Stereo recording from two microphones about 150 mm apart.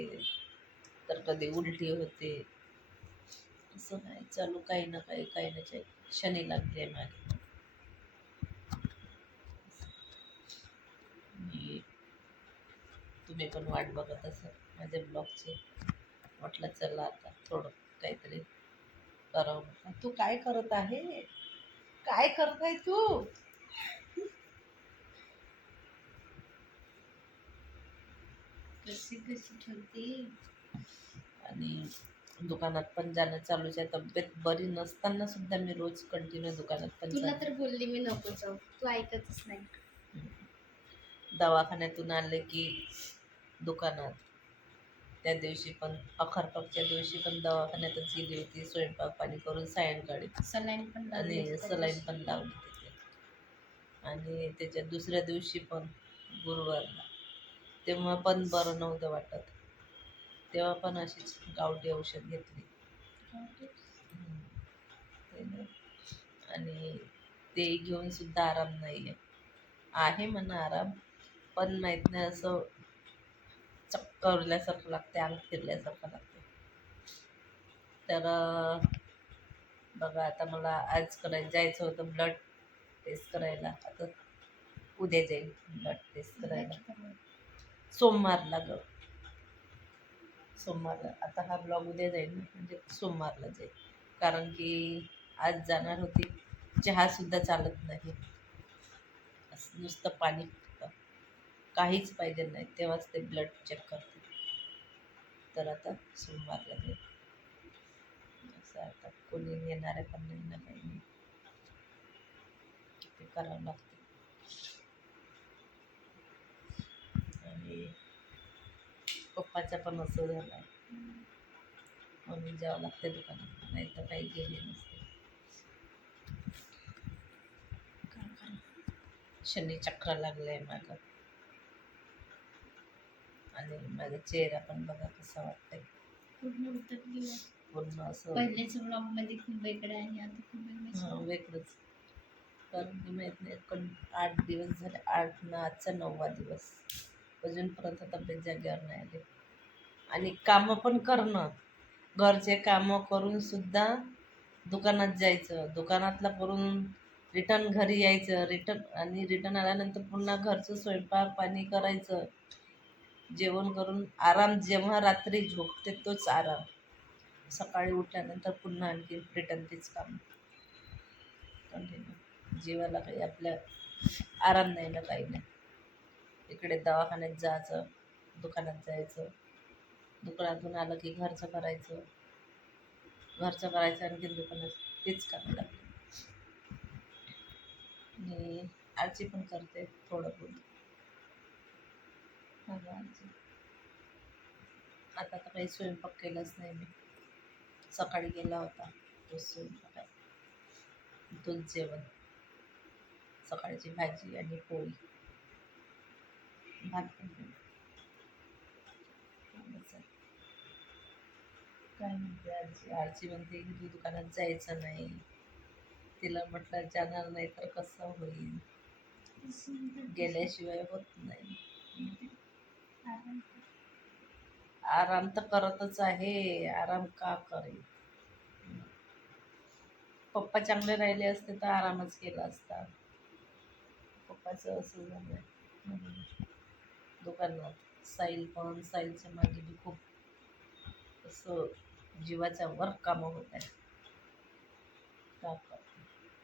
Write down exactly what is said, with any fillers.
तर कधी उलटी होते. असं नाही, चालू काही ना काही काही ना काही शनी लागली आहे माझी. तुम्ही पण वाट बघत असाल माझ्या ब्लॉगची. म्हटलं चला आता थोडं काहीतरी करावं. तू काय करत आहे? काय करत आहे तू? कशी कशी ठेवते. आणि दुकानात पण जाणं चालूच आहे. तब्येत बरी नसताना सुद्धा मी रोज कंटिन्यू दुकानात पण. तुला तर बोलली मी नको जाऊ, तू ऐकतच नाही. दवाखान्यातून आले की दुकानात. त्या दिवशी पण अखरपाकच्या दिवशी पण दवाखान्यातच गेली होती, स्वयंपाक पाणी करून सायंकाळी. सलाईन पण आणि सलाईन पण लावली तिथे. आणि त्याच्या दुसऱ्या दिवशी पण गुरुवारला, तेव्हा पण बरं नव्हतं वाटत. तेव्हा पण अशीच गावठी औषध घेतली. आणि ते घेऊन सुद्धा आराम नाही आहे. आहे म्हणा आराम, पण माहीत नाही असं चक्करल्यासारखं लागते, अंग फिरल्यासारखं लागते. तर बघा आता मला आज करायला जायचं होतं ब्लड टेस्ट करायला. आता उद्या जाईल ब्लड टेस्ट करायला. सोमवारला ग सोमवारला. आता हा ब्लॉग उद्या जाईल ना, म्हणजे सोमवारला जाईल. कारण की आज जाणार होती. चहासुद्धा चालत नाही, असं नुसतं पाणी फक्त, काहीच पाहिजे नाही, तेव्हाच ते ब्लड चेक करते. तर आता सोमवारला जाईल. असं आता कोणी येणार आहे पण नाही ना, काही नाही, ते करावं लागते. आणि पप्पाचा पण असं झालं आहे, म्हणून जावं लागते दुकानात, नाही तर काही गेले नसते. शनी चक्र लागलं आहे माझं. आणि माझा चेहरा पण बघा कसा वाटतंय, पूर्ण उतरलेला, पूर्ण असं. पहिल्याच ब्लॉगमध्ये खूप वेगळं आहे, आता खूप वेगळं वेगळंच. कारण की माहीत नाही, पण आठ दिवस झाले, आठ ना आजचा नववा दिवस, अजूनपर्यंत तब्येत जागेवर नाही आली. आणि कामं पण करणं, घरचे कामं करूनसुद्धा दुकानात जायचं, दुकानातला करून रिटर्न घरी यायचं, रिटर्न आणि रिटर्न आल्यानंतर पुन्हा घरचं स्वयंपाक पाणी करायचं, जेवण करून आराम. जेव्हा रात्री झोपते तोच आराम, सकाळी उठल्यानंतर पुन्हा आणखी रिटर्न तेच काम कंटिन्यू. जीवाला काही आपल्या आराम नाही ना, काही नाही. इकडे दवाखान्यात जायचं, दुकानात जायचं, दुकानातून आलं की घरचं करायचं, घरचं करायचं आणखी दुकानात तेच काम लागतं. मी आरची पण करते थोडं बहुत. आता तर काही स्वयंपाक केलाच नाही मी. सकाळी गेला होता तोच स्वयंपाक आहे, तोच जेवण, सकाळची भाजी आणि पोळी, भात पण काय म्हणते आरची. आरची म्हणते की तू दुकानात जायचं नाही. तिला म्हटलं जाणार नाही तर कसं होईल, गेल्याशिवाय होत नाही. आराम तर करतच आहे, आराम का करेल. पप्पा चांगले राहिले असते तर आरामच केला असता. पप्पाचं असं झालं दुकानात. साईल पण, साईलच्या मागे बी खूप असं जीवाच्या वर कामं होत आहे. का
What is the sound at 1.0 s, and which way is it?
Speech, 10° right (ahead or behind).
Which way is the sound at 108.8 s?
5° right (ahead or behind).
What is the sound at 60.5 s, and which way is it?
Speech, 5° right (ahead or behind).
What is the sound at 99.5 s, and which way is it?
A woman's voice, 10° right (ahead or behind).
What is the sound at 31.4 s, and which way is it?
Speech, 20° right (ahead or behind).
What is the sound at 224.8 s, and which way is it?
A woman's voice, 5° right (ahead or behind).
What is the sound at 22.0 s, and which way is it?
A woman's voice, 25° right (ahead or behind).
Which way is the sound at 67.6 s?
10° right (ahead or behind).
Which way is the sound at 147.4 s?
10° right (ahead or behind).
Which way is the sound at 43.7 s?
10° right (ahead or behind).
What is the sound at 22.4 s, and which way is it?
Speech, 25° right (ahead or behind).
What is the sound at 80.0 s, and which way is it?
A man's voice, 5° right (ahead or behind).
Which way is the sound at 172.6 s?
5° right (ahead or behind).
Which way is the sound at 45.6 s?
10° right (ahead or behind).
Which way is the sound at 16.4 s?
10° right (ahead or behind).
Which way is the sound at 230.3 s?
5° right (ahead or behind).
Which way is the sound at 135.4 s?
5° right (ahead or behind).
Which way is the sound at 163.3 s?
10° right (ahead or behind).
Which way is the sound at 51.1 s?
5° right (ahead or behind).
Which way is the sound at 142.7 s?
5° right (ahead or behind).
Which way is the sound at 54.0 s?
5° right (ahead or behind).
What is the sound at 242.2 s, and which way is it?
A woman's voice, centre (ahead or behind).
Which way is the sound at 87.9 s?
10° right (ahead or behind).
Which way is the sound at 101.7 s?
10° right (ahead or behind).